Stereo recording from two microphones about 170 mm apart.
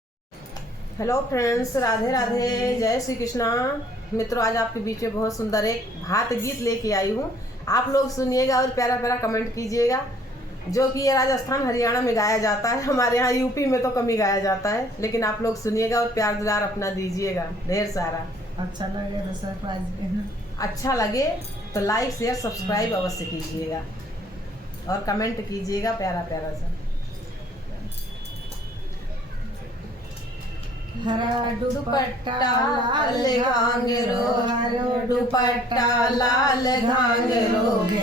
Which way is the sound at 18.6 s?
25° right (ahead or behind).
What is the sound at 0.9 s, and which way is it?
Speech, 20° left (ahead or behind).